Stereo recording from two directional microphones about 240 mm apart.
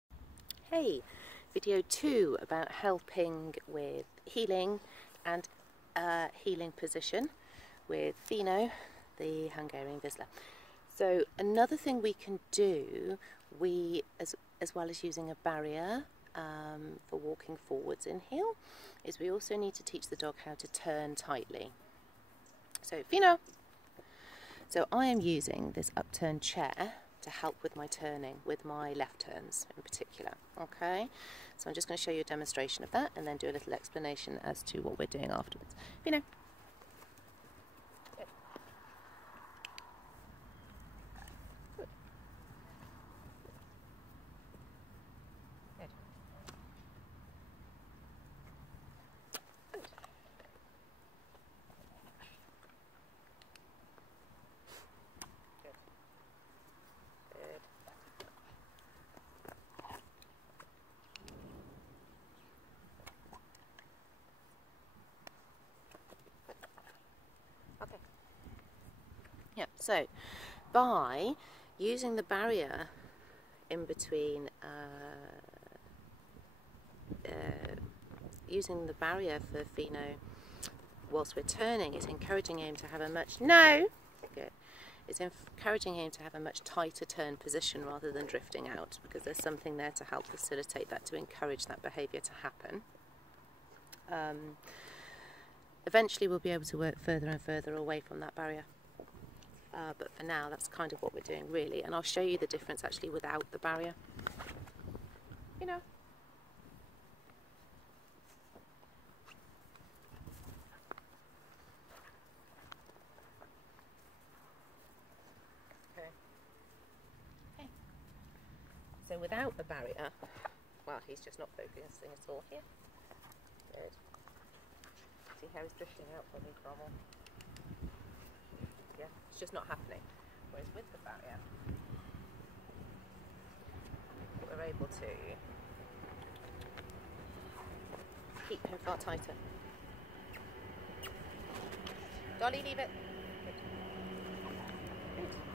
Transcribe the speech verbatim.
Hey, video two about helping with heeling and uh, heeling position with Fino, the Hungarian Vizsla. So another thing we can do, we as, as well as using a barrier um, for walking forwards in heel, is we also need to teach the dog how to turn tightly. So Fino! So I am using this upturned chair to help with my turning, with my left turns in particular. Okay, so I'm just going to show you a demonstration of that and then do a little explanation as to what we're doing afterwards. Fino. Good. Good. Good. Good. Okay. Yeah, so by using the barrier in between, uh, uh, using the barrier for Fino whilst we're turning, it's encouraging him to have a much, no, good. It's encouraging him to have a much tighter turn position rather than drifting out, because there's something there to help facilitate that, to encourage that behaviour to happen. Um, eventually we'll be able to work further and further away from that barrier. Uh, but for now, that's kind of what we're doing really, and I'll show you the difference actually without the barrier. You know. Okay. Okay. So without the barrier, well, he's just not focusing at all here. Good. See how he's drifting out from his normal. Yeah, it's just not happening. Whereas with the barrier, we're able to keep him far tighter. Dolly, leave it. Good. Good.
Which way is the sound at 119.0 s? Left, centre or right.
Centre.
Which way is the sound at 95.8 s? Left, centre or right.
Centre.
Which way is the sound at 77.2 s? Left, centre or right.
Centre.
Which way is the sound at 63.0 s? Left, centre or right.
Centre.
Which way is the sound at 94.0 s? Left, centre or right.
Centre.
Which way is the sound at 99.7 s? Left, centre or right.
Centre.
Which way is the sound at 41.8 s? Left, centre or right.
Centre.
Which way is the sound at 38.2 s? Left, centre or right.
Centre.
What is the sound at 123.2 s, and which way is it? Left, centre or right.
Horse, centre.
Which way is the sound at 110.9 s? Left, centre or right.
Centre.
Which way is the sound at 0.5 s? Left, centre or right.
Centre.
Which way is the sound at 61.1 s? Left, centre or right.
Centre.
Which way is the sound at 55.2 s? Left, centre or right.
Centre.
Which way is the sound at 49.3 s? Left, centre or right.
Centre.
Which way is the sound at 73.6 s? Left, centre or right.
Centre.